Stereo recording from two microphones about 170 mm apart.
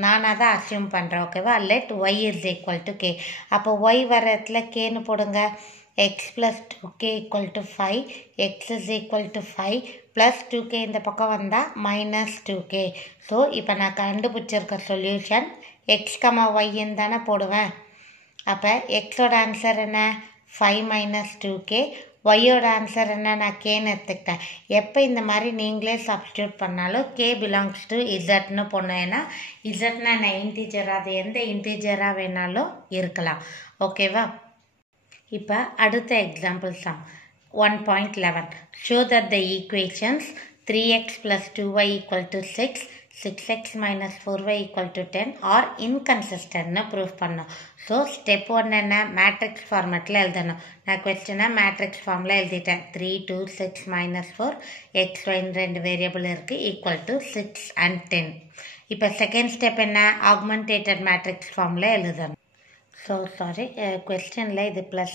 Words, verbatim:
நான் அதை அசியூம் பண்ணுறேன். ஓகேவா? Let Y is equal to K. அப்போ ஒய் வர இடத்துல கேன்னு போடுங்க. X plus two K equal to five, X is equal to five plus two K இந்த பக்கம் வந்தால் மைனஸ் டூ கே. ஸோ இப்போ நான் கண்டுபிடிச்சிருக்க சொல்யூஷன் எக்ஸ் கமா ஒய்ன்னு தானே போடுவேன். அப்போ எக்ஸோட ஆன்சர் என்ன? Five minus two K. ஒய்யோட ஆன்சர் என்ன? நான் கேன்னு எடுத்துக்கிட்டேன். எப்போ இந்த மாதிரி நீங்களே சப்ஸ்டியூட் பண்ணாலும் கே பிலாங்ஸ் டு இசட்னு போடணும். ஏன்னா இசட்னா நான் இன்டீஜர், அது எந்த இன்டீஜராக வேணாலும் இருக்கலாம். ஓகேவா? இப்போ அடுத்த example some one point eleven. Show that the equations three X plus two Y equal to six, six X minus four Y equal to ten R இன்கன்சிஸ்டன்ட்னு prove பண்ணோம். ஸோ ஸ்டெப் ஒன் என்ன? Matrix ஃபார்மேட்டில் எழுதணும். நான் கொஸ்டினை matrix ஃபார்மில் எழுதிட்டேன். Three two six minus four X ஒய்ன்னு ரெண்டு variable இருக்குது equal to six and ten. இப்போ செகண்ட் ஸ்டெப் என்ன? ஆக்மெண்டேட்டட் மேட்ரிக்ஸ் ஃபார்மில் எழுதணும். ஸோ சாரி, கொஸ்டினில் இது ப்ளஸ்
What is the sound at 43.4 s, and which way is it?
A woman's voice, 50° left (ahead or behind).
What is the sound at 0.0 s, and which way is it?
Speech, 45° left (ahead or behind).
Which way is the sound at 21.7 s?
45° left (ahead or behind).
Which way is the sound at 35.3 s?
50° left (ahead or behind).